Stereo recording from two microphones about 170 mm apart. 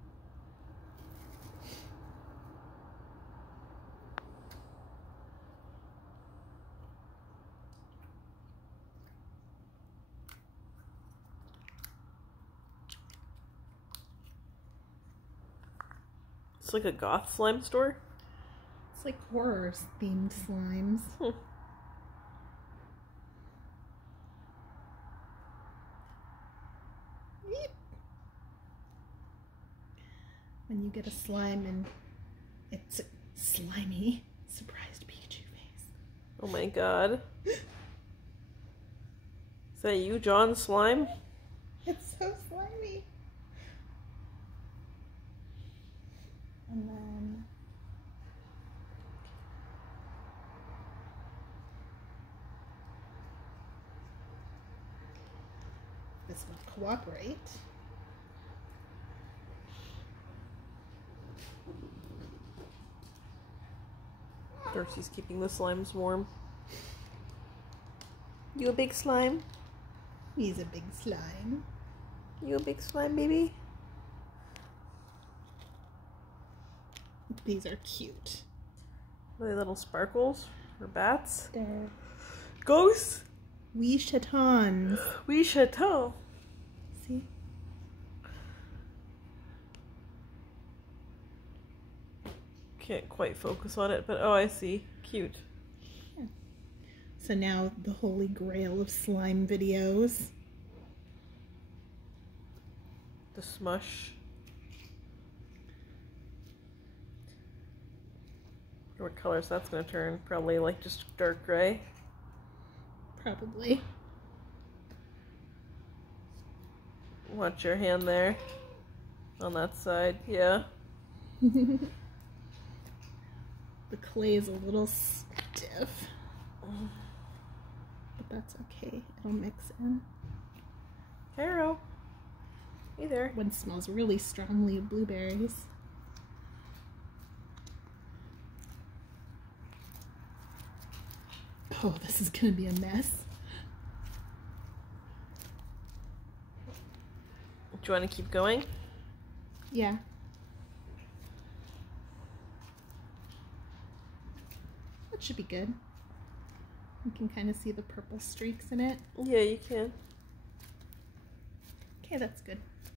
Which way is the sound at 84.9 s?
10° left (ahead or behind).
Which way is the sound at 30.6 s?
55° right (ahead or behind).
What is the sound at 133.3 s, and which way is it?
A woman's voice, 40° right (ahead or behind).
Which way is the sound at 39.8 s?
10° left (ahead or behind).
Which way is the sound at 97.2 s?
45° right (ahead or behind).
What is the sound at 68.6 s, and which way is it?
A woman's voice, 30° left (ahead or behind).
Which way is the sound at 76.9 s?
35° right (ahead or behind).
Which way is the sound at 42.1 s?
55° right (ahead or behind).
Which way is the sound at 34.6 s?
55° right (ahead or behind).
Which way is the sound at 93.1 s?
5° left (ahead or behind).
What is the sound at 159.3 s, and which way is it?
A woman's voice, 10° left (ahead or behind).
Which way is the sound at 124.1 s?
45° right (ahead or behind).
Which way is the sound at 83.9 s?
50° right (ahead or behind).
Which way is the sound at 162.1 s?
50° right (ahead or behind).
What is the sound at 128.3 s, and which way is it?
Speech, 60° right (ahead or behind).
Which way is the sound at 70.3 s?
45° right (ahead or behind).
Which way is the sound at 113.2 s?
50° right (ahead or behind).